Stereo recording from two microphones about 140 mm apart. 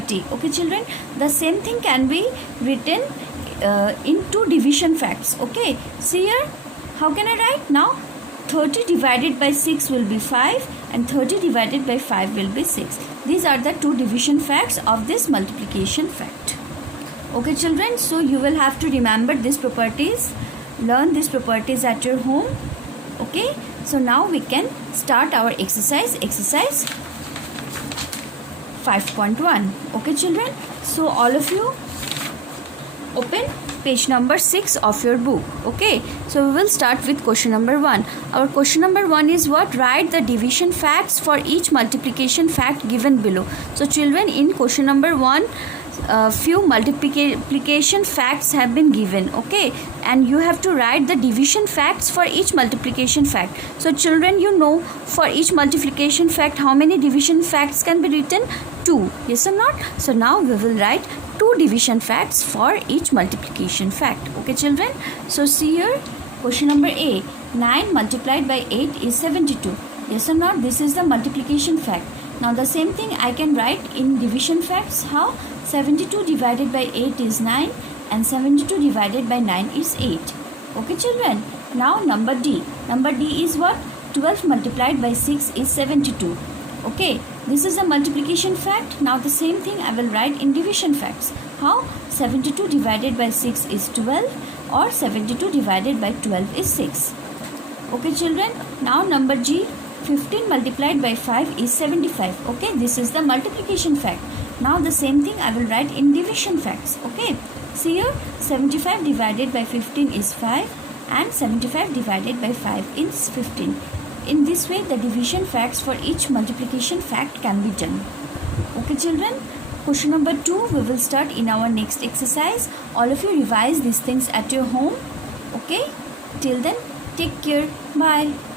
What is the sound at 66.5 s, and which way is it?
A woman's voice, 50° right (ahead or behind).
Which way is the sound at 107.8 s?
50° right (ahead or behind).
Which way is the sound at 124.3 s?
65° right (ahead or behind).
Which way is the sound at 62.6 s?
90° right.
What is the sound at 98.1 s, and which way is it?
A woman's voice, 50° right (ahead or behind).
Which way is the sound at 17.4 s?
65° right (ahead or behind).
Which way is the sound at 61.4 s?
90° right.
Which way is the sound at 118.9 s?
55° right (ahead or behind).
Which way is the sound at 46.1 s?
90° right.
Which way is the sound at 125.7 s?
65° right (ahead or behind).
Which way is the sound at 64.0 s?
90° right.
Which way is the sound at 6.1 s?
60° right (ahead or behind).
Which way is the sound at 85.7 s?
50° right (ahead or behind).